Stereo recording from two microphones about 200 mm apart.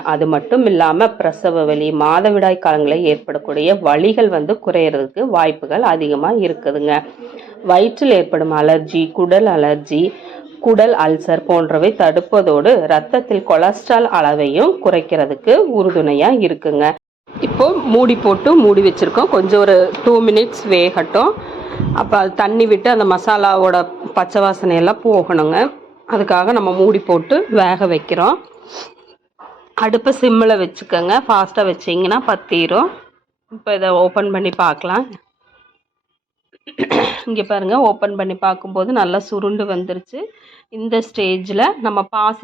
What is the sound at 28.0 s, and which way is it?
Speech, 15° right (ahead or behind).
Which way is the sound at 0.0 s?
Centre (ahead or behind).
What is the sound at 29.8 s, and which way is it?
Speech, 10° right (ahead or behind).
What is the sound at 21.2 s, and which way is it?
Speech, 5° right (ahead or behind).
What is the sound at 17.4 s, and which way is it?
Speech, centre (ahead or behind).